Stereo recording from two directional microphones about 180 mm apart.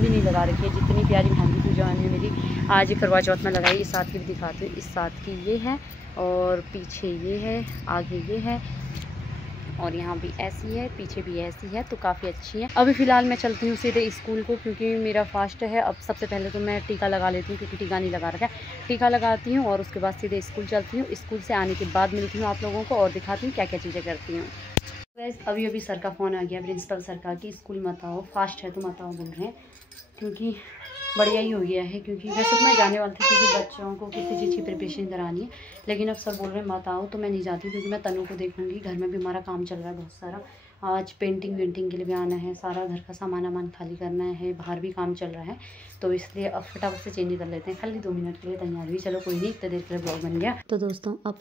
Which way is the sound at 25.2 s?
10° left (ahead or behind).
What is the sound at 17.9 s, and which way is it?
Speech, 5° left (ahead or behind).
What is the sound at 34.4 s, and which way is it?
A woman's voice, 5° left (ahead or behind).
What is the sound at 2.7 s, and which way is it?
Speech, 10° left (ahead or behind).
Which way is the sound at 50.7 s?
30° right (ahead or behind).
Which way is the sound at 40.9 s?
5° left (ahead or behind).